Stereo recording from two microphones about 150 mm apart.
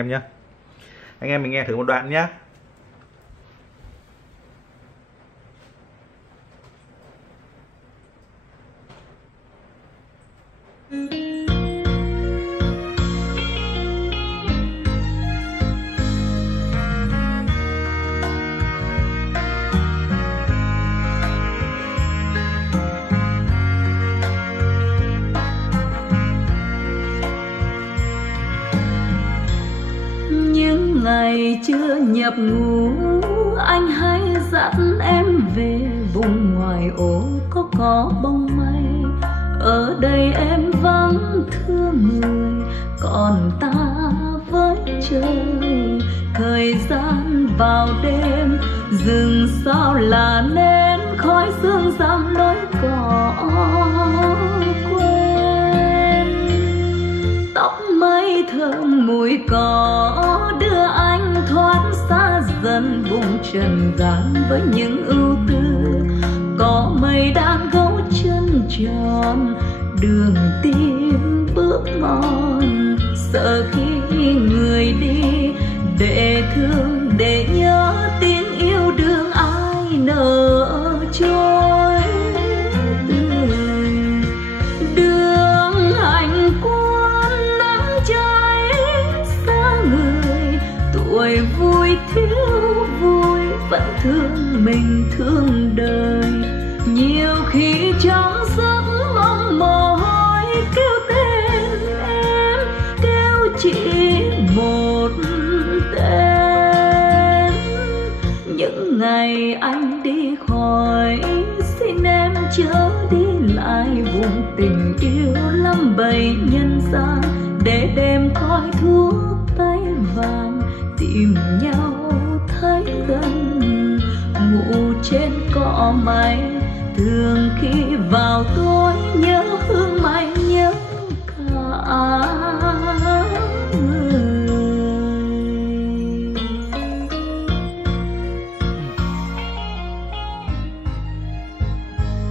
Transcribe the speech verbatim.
em nhé. Anh em mình nghe thử một đoạn nhé. Ngày chưa nhập ngũ, anh hay dẫn em về vùng ngoài ô có có bông mây. Ở đây em vắng thương người, còn ta với trời. Thời gian vào đêm, rừng sao là nến khói sương răng lối cỏ quên. Tóc mây thơm mùi cỏ đưa anh thoát xa dần vùng trần gian với những ưu tư. Có mây đang gấu chân tròn đường tim bước mòn, sợ khi người đi để thương để nhớ tiếng yêu đương ai nỡ trôi tươi. Đường hành quân nắng cháy xa người, tuổi vui thiếu vui vẫn thương mình thương đời. Nhiều khi trong giấc mong mồ hôi kêu tên em, kêu chỉ một tên. Những ngày anh đi khỏi, xin em chớ đi lại vùng tình yêu lắm bầy nhân gian, để đêm khói thuốc tay vàng tìm nhau thấy gần. Ngủ trên cỏ mây thường khi vào tối, nhớ hương mây nhớ cả người.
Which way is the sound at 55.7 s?
45° left (ahead or behind).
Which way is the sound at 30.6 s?
20° right (ahead or behind).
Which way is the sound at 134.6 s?
40° left (ahead or behind).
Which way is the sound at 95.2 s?
20° right (ahead or behind).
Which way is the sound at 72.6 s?
20° right (ahead or behind).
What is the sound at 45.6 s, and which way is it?
Music, 45° left (ahead or behind).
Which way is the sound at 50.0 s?
15° right (ahead or behind).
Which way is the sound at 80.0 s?
15° right (ahead or behind).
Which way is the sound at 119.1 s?
15° right (ahead or behind).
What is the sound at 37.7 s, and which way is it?
Music, 15° right (ahead or behind).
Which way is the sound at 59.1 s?
15° right (ahead or behind).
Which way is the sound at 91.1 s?
15° right (ahead or behind).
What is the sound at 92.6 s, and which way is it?
Music, 45° left (ahead or behind).